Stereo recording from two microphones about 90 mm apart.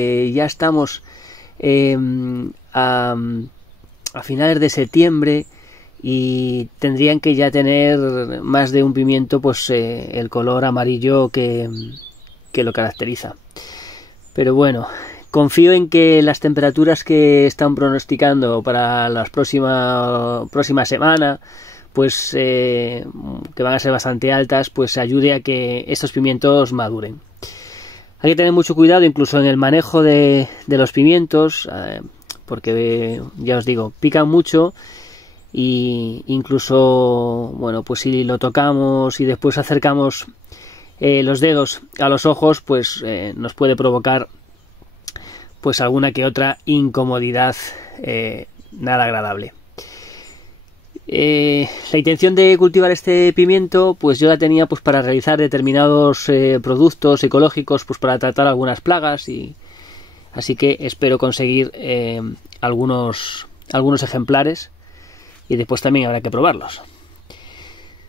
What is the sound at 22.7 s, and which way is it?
Speech, 35° left (ahead or behind).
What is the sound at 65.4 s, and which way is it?
Speech, 50° left (ahead or behind).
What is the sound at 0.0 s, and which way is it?
Speech, 30° left (ahead or behind).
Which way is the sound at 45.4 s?
40° left (ahead or behind).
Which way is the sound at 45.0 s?
40° left (ahead or behind).